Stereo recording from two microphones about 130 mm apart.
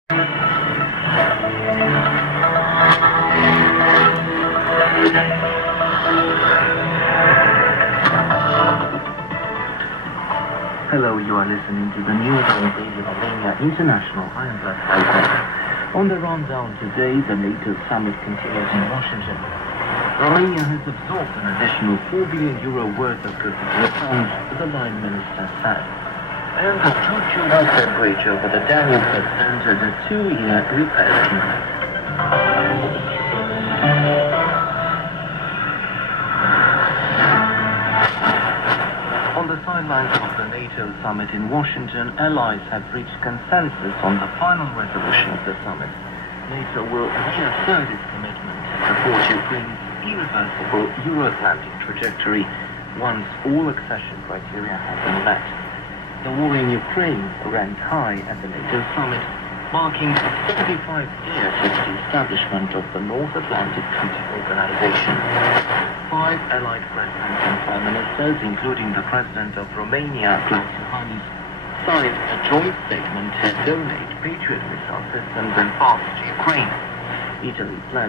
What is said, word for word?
Hello, you are listening to the news on Radio Albania International. I am Vlad Kalkov. On the rundown today, the NATO summit continues in Washington. Romania has absorbed an additional four billion euro worth of refugee funds, the line minister said. And the Turkey-Russia bridge over the Danube has entered a two-year repair scheme. On the sidelines of the NATO summit in Washington, allies have reached consensus on the final resolution of the summit. NATO will reassert its commitment to support Ukraine's irreversible Euro-Atlantic trajectory once all accession criteria have been met. The war in Ukraine ranked high at the NATO summit, marking the seventy-five years of the establishment of the North Atlantic Treaty Organization. Five allied presidents and prime ministers, including the president of Romania, Klaus Iohannis, signed a joint statement to donate Patriot missile systems and parts to Ukraine. Italy pledged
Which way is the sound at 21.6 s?
30° left (ahead or behind).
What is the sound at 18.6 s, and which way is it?
Speech, 30° left (ahead or behind).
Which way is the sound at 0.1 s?
30° left (ahead or behind).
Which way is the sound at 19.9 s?
30° left (ahead or behind).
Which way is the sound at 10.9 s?
30° left (ahead or behind).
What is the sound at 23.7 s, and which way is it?
Speech, 30° left (ahead or behind).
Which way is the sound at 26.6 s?
30° left (ahead or behind).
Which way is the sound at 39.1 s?
30° left (ahead or behind).